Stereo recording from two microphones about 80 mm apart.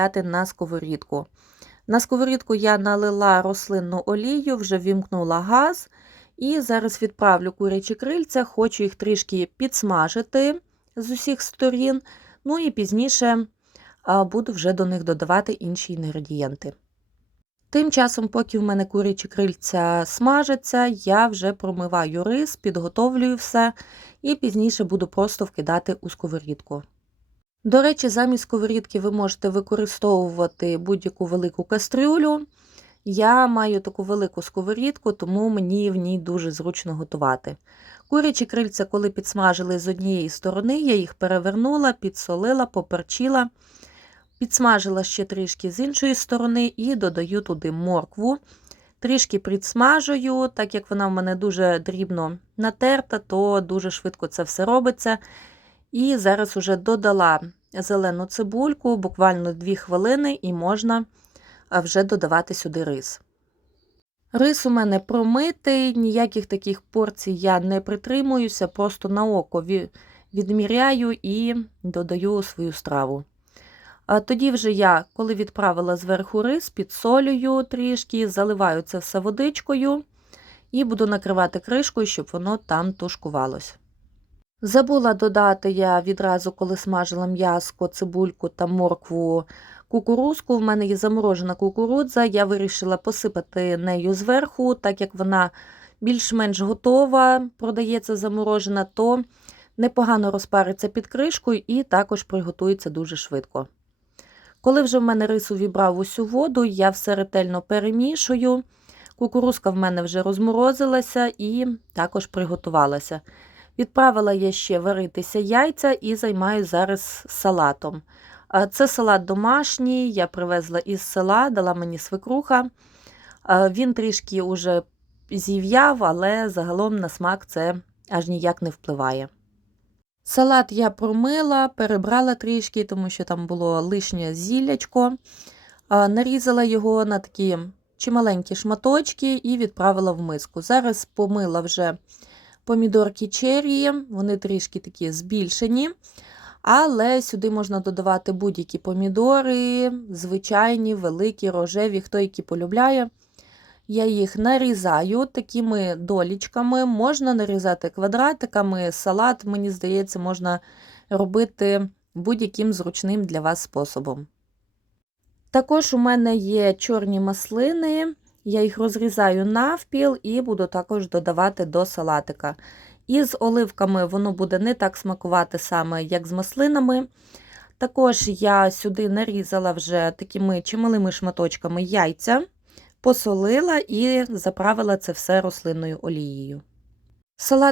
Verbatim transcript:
на сковорідку. На сковорідку я налила рослинну олію, вже ввімкнула газ. І зараз відправлю курячі крильця, хочу їх трішки підсмажити з усіх сторін. Ну і пізніше буду вже до них додавати інші інгредієнти. Тим часом, поки в мене курячі крильця смажаться, я вже промиваю рис, підготовлюю все і пізніше буду просто вкидати у сковорідку. До речі, замість сковорідки ви можете використовувати будь-яку велику кастрюлю. Я маю таку велику сковорідку, тому мені в ній дуже зручно готувати. Курячі крильця, коли підсмажили з однієї сторони, я їх перевернула, підсолила, поперчила. Підсмажила ще трішки з іншої сторони і додаю туди моркву. Трішки підсмажую, так як вона в мене дуже дрібно натерта, то дуже швидко це все робиться. І зараз уже додала зелену цибульку, буквально дві хвилини, і можна вже додавати сюди рис. Рис у мене промитий, ніяких таких порцій я не притримуюся, просто на око відміряю і додаю свою страву. А тоді вже я, коли відправила зверху рис, підсолюю трішки, заливаю це все водичкою і буду накривати кришкою, щоб воно там тушкувалось. Забула додати я відразу, коли смажила м'ясо, цибульку та моркву, кукурудзку. В мене є заморожена кукурудза, я вирішила посипати нею зверху, так як вона більш-менш готова, продається заморожена, то непогано розпариться під кришкою і також приготується дуже швидко. Коли вже в мене рис увібрав усю воду, я все ретельно перемішую. Кукурудзка в мене вже розморозилася і також приготувалася. Відправила я ще варитися яйця і займаюся зараз салатом. Це салат домашній, я привезла із села, дала мені свекруха. Він трішки уже зів'яв, але загалом на смак це аж ніяк не впливає. Салат я промила, перебрала трішки, тому що там було лишнє зіллячко. Нарізала його на такі чималенькі шматочки і відправила в миску. Зараз помила вже помідорки черрі, вони трішки такі збільшені, але сюди можна додавати будь-які помідори, звичайні, великі, рожеві, хто які полюбляє. Я їх нарізаю такими долічками, можна нарізати квадратиками, салат, мені здається, можна робити будь-яким зручним для вас способом. Також у мене є чорні маслини, я їх розрізаю навпіл і буду також додавати до салатика. І з оливками воно буде не так смакувати саме, як з маслинами. Також я сюди нарізала вже такими чималими шматочками яйця, посолила і заправила це все рослинною олією. Салат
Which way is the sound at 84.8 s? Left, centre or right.
Right.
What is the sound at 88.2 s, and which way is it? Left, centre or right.
Speech, right.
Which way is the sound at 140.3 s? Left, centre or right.
Right.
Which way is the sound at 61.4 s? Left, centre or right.
Right.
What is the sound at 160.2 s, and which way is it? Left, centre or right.
Speech, right.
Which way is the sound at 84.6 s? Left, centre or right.
Right.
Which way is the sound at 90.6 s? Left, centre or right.
Right.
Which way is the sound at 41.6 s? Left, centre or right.
Right.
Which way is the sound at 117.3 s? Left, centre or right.
Right.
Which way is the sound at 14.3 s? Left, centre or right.
Right.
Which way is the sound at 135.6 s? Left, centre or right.
Right.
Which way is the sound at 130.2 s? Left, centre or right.
Right.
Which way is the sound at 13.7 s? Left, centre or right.
Right.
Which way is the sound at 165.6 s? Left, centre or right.
Right.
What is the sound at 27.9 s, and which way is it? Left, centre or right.
Speech, right.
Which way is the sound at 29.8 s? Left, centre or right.
Right.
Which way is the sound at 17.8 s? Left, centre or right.
Right.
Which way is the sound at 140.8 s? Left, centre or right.
Right.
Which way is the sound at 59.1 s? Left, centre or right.
Right.